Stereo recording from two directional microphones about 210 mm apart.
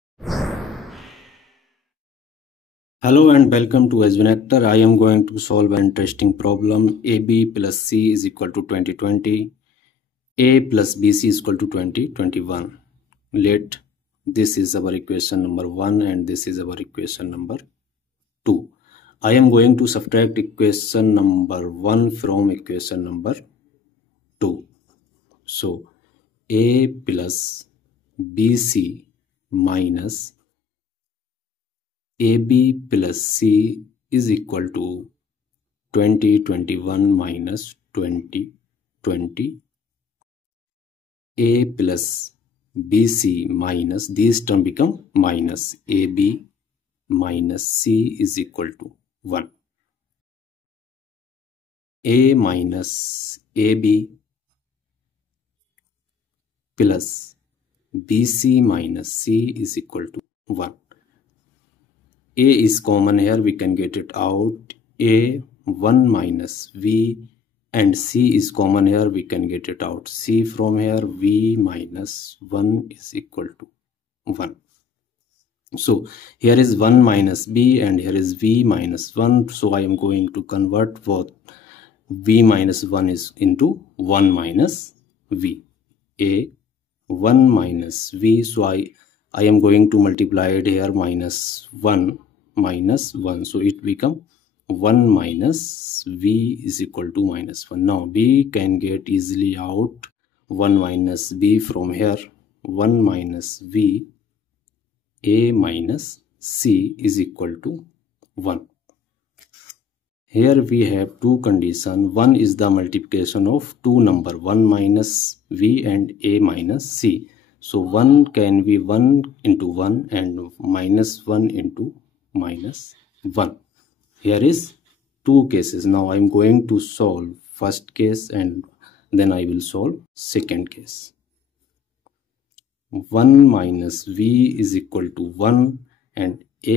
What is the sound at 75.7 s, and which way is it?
Speech, 45° left (ahead or behind).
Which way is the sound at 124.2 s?
30° left (ahead or behind).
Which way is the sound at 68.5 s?
40° left (ahead or behind).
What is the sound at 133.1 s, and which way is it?
Speech, 45° left (ahead or behind).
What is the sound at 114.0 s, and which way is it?
Speech, 40° left (ahead or behind).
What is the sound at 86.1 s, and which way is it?
Speech, 45° left (ahead or behind).